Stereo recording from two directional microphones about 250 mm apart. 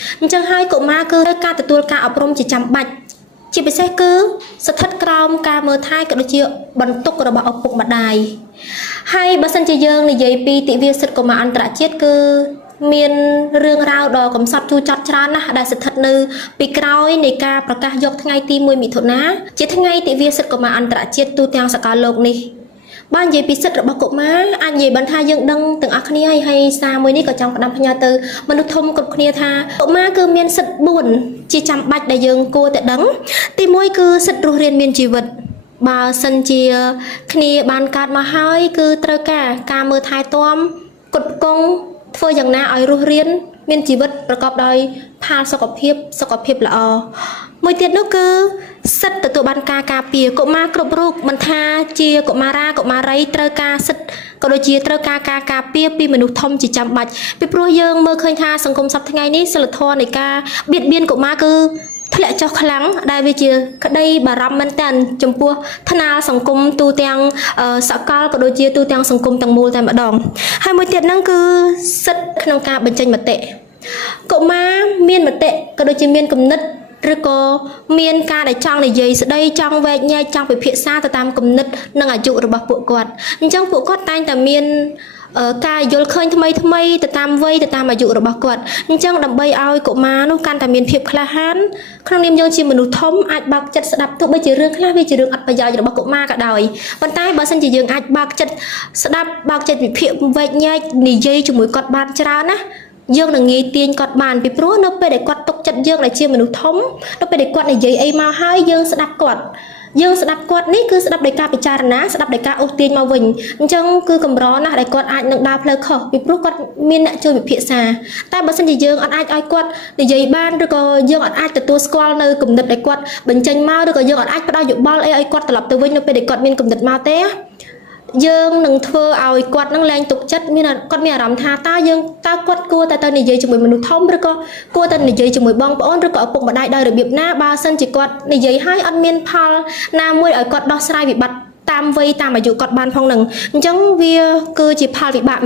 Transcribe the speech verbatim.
chẳng hai cậu ma cứ ca từ tua ca ở prom chỉ chăm bạch chỉ bị xe cứ sự thất crom ca mơ thai cả đôi chiều bắn tục rồi bảo phục mặt đài hay bác sân chơi dương này dây pi tị viên sực của mà ăn trả chết cứ miền rương rau đò cầm sọt chu chót chán á đại sự thật nư bị còi này caประกาศ dọc ngày ti mùi mỹ thuật ná chỉ tháng ngày tị viên sực của mà ăn trả chết tu theo sạc cá lộc này ban dây pi sực rồi bảo cậu má anh dây bắn thai dương đăng từng ác này hay hay xa mới ní có trong năm nhà từ mình được thông cục kia tha cậu má cứ miền sực buồn chỉ chăm bạch đại dương cô tại đắng ti môi cứ sực rồi riêng miền chỉ vật bà sân chia kia bàn cát mà hai cứ trơ cả ca mơ thai toam cột công phơiอย่างน่าឲ្យរស់រៀនមានជីវិតប្រកបដោយផាសុខភាពសុខភាពល្អមួយទៀតនោះគឺសិទ្ធិទទួលបានការការពារកុមារគ្រប់រូបមិនថាជាកុមារាកុមារីត្រូវការសិទ្ធិក៏ដូចជាត្រូវការការការពារពីមនុស្សធំជាចាំបាច់ពីព្រោះយើងមើលឃើញថាសង្គមសប្តាហ៍ថ្ងៃនេះសិលធម៌នៃការបៀតបៀនកុមារគឺធ្លាក់ចុះខ្លាំងដែលវាជាក្តីបារម្ភមែនទែនចំពោះឋានៈសង្គមទូទាំងសកលក៏ដូចជាទូទាំងសង្គមទាំងមូលតែម្ដងហើយមួយទៀតហ្នឹងគឺសិទ្ធិក្នុងការបញ្ចេញមតិកុមារមានមតិក៏ដូចជាមានគំនិតឬក៏មានការដែលចង់និយាយស្ដីចង់វែកញែកចង់ពិភាក្សាទៅតាមគំនិតនិងអាយុរបស់ពួកគាត់អញ្ចឹងពួកគាត់តែងតែមានការយល់ឃើញថ្មីថ្មីទៅតាមវ័យទៅតាមអាយុរបស់គាត់អញ្ចឹងដើម្បីឲ្យកុមារនោះកាន់តែមានភាពក្លាហានក្នុងនាមយើងជាមនុស្សធំអាចបើកចិត្តស្ដាប់ទោះបីជារឿងខ្លះវាជារឿងអត់ប្រយោជន៍របស់កុមារក៏ដោយប៉ុន្តែបើសិនជាយើងអាចបើកចិត្តស្ដាប់បើកចិត្តវិភាគវែកញែកនិយាយជាមួយគាត់បានច្រើនណាយើងនឹងងាយទាញគាត់បានពីព្រោះនៅពេលដែលគាត់ទុកចិត្តយើងដែលជាមនុស្សធំនៅពេលដែលគាត់និយាយអីមកហើយយើងស្ដាប់គាត់យើងស្ដាប់គាត់នេះគឺស្ដាប់ដោយការពិចារណាស្ដាប់ដោយការអូសទាញមកវិញអញ្ចឹងគឺកម្រណាស់ដែលគាត់អាចនឹងដើរផ្លូវខុសពីព្រោះគាត់មានអ្នកជួយវិភាសាតែបើសិនជាយើងអត់អាចឲ្យគាត់និយាយបានឬក៏យើងអត់អាចទទួលស្គាល់នៅគំនិតដែលគាត់បញ្ចេញមកឬក៏យើងអត់អាចផ្ដល់យោបល់អីឲ្យគាត់ត្រឡប់ទៅវិញនៅពេលដែលគាត់មានគំនិតមកទេយើងនឹងធ្វើឲ្យគាត់នឹងលែងទុកចិត្តមានគាត់មានអារម្មណ៍ថាតើយើងតើគាត់គួរតែទៅនិយាយជាមួយមនុស្សធំឬក៏គួរតែនិយាយជាមួយបងប្អូនឬក៏ឪពុកម្ដាយដោយរបៀបណាបើសិនជាគាត់និយាយឲ្យអត់មានផលណាមួយឲ្យគាត់ដោះស្រាយវិបត្តិតាមវ័យតាមអាយុគាត់បានផងនឹងអញ្ចឹងវាគឺជាផលវិបាក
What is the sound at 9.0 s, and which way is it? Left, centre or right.
A woman's voice, left.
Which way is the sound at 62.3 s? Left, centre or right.
Left.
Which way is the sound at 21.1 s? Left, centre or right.
Left.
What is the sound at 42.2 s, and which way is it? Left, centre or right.
A woman's voice, left.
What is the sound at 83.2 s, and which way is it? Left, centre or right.
A woman's voice, left.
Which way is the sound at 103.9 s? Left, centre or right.
Left.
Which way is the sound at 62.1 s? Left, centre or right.
Left.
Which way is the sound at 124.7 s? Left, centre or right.
Left.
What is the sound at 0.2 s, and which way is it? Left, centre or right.
A woman's voice, left.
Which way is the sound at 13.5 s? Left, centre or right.
Left.